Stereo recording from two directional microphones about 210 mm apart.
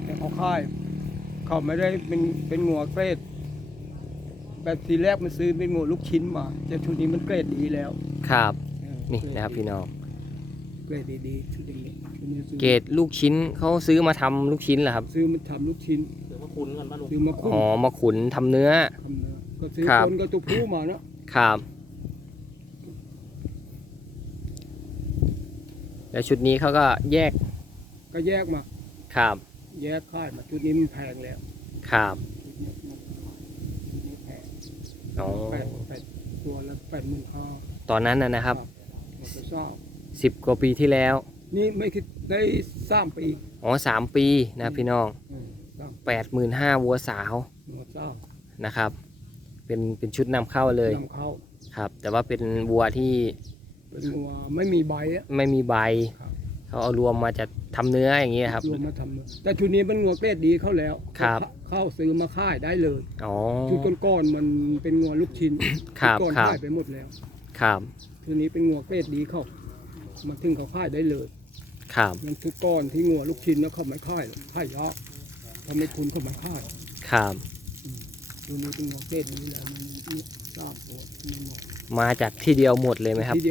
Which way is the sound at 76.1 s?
45° right (ahead or behind).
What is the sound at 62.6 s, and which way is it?
Speech, 50° right (ahead or behind).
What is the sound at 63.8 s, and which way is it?
Speech, 50° right (ahead or behind).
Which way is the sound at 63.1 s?
Centre (ahead or behind).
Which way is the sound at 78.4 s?
15° right (ahead or behind).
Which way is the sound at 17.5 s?
5° right (ahead or behind).